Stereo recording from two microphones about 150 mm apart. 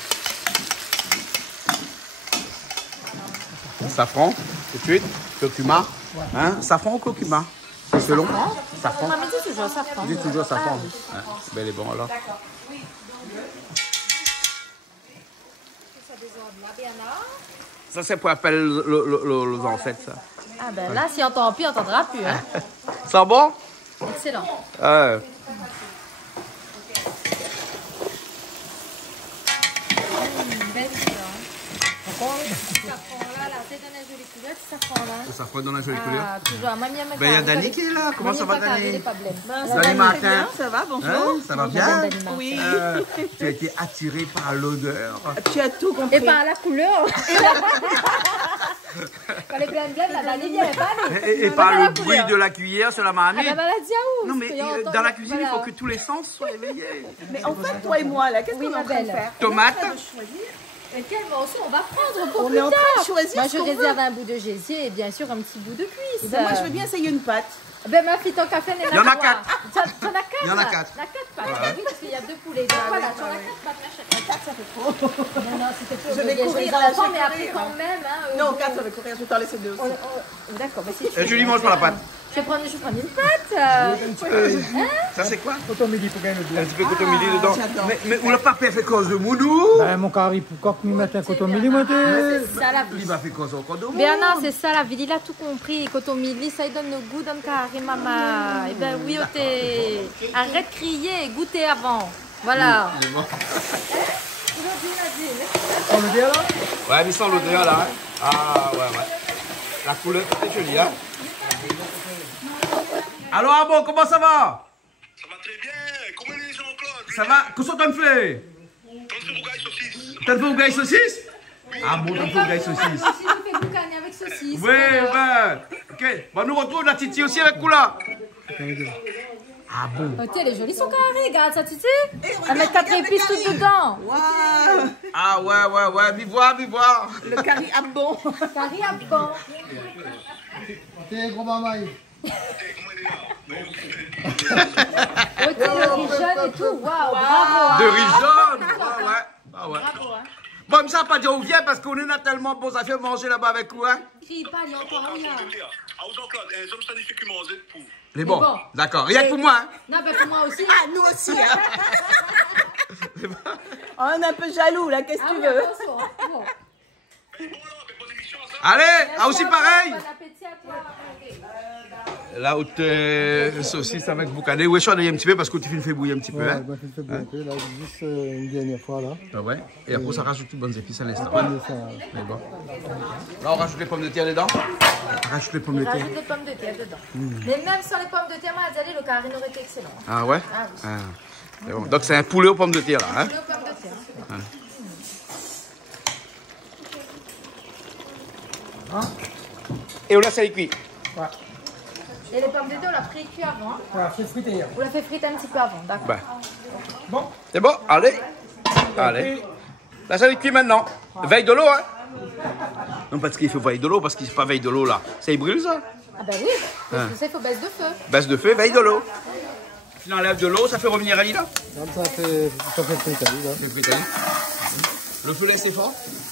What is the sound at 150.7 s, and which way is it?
A man's voice, 5° right (ahead or behind).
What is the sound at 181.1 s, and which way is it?
Speech, 35° right (ahead or behind).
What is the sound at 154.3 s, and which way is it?
A woman's voice, 40° left (ahead or behind).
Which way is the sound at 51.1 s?
15° right (ahead or behind).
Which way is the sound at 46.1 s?
65° right (ahead or behind).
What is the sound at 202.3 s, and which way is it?
Speech, 75° right (ahead or behind).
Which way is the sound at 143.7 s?
10° right (ahead or behind).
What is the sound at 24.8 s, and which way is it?
Speech, 20° right (ahead or behind).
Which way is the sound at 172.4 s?
Centre (ahead or behind).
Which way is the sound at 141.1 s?
5° right (ahead or behind).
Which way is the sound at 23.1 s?
10° right (ahead or behind).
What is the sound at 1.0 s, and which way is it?
Engine, 15° right (ahead or behind).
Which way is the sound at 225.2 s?
45° right (ahead or behind).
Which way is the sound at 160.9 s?
90° right.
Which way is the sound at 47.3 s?
25° right (ahead or behind).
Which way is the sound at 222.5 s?
25° left (ahead or behind).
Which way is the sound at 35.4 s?
20° right (ahead or behind).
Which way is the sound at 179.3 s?
35° right (ahead or behind).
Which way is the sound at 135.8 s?
Centre (ahead or behind).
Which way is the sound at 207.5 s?
5° right (ahead or behind).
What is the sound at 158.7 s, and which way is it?
A man's voice, 5° right (ahead or behind).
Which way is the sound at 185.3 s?
15° right (ahead or behind).